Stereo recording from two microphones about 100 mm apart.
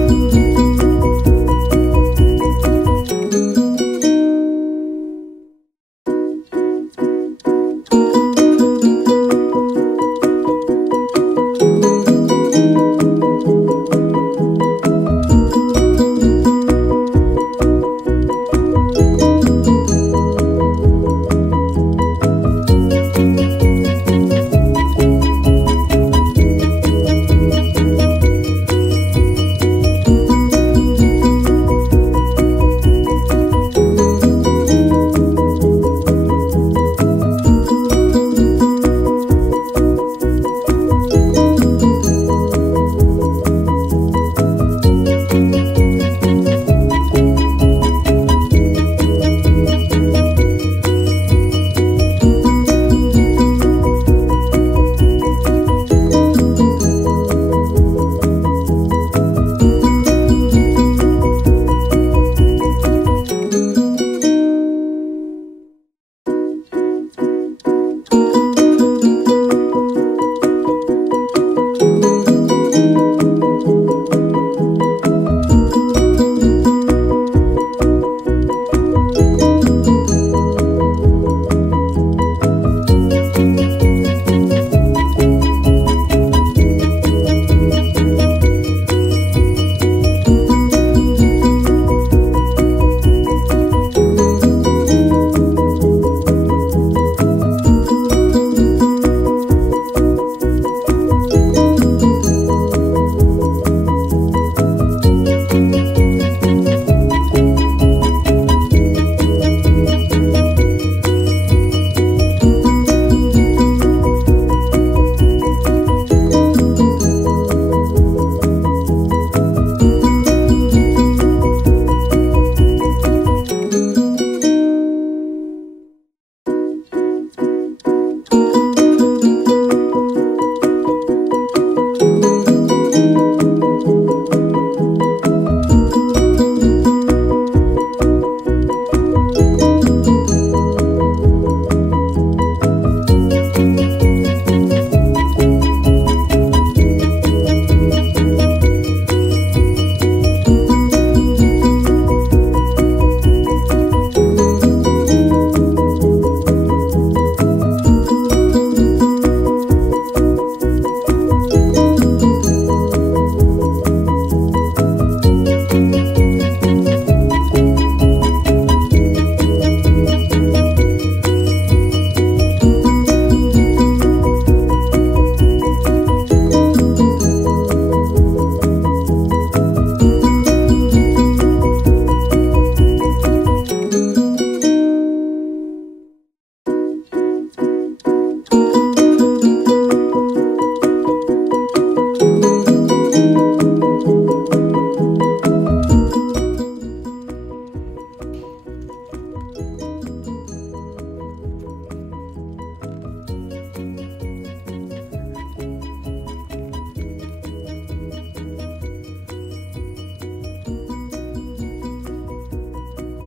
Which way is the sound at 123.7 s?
5° right (ahead or behind).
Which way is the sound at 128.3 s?
5° right (ahead or behind).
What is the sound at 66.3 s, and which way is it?
Music, 20° left (ahead or behind).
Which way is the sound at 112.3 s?
5° right (ahead or behind).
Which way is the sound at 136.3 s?
Centre (ahead or behind).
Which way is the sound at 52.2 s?
5° right (ahead or behind).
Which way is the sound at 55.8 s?
Centre (ahead or behind).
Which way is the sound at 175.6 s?
15° right (ahead or behind).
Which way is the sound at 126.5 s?
15° left (ahead or behind).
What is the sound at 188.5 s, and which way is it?
Music, 10° right (ahead or behind).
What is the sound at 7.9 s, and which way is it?
Music, 5° right (ahead or behind).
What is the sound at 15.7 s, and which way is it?
Music, centre (ahead or behind).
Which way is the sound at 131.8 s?
5° right (ahead or behind).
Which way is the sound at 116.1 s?
5° right (ahead or behind).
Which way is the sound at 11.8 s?
5° right (ahead or behind).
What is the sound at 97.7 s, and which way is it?
Music, 5° right (ahead or behind).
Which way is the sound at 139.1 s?
Centre (ahead or behind).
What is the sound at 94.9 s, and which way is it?
Music, centre (ahead or behind).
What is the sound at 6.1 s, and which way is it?
Music, 20° left (ahead or behind).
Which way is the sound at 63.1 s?
5° right (ahead or behind).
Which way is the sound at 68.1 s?
5° right (ahead or behind).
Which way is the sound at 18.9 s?
5° right (ahead or behind).